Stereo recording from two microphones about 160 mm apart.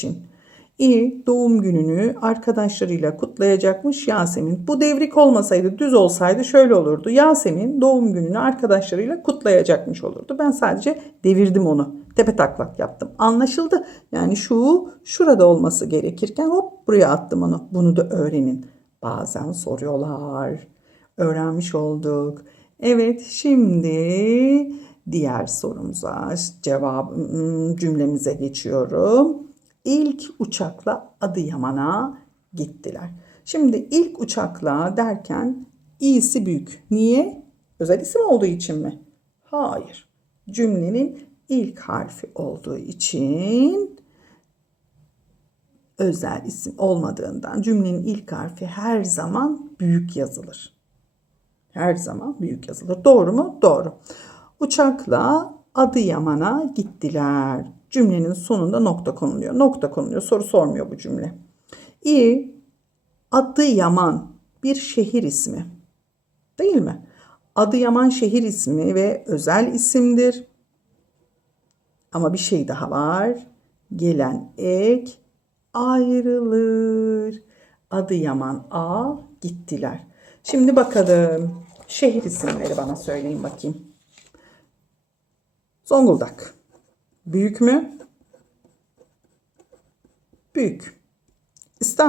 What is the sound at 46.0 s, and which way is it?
A woman's voice, 20° left (ahead or behind).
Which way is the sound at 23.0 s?
15° left (ahead or behind).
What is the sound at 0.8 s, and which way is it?
A woman's voice, 15° left (ahead or behind).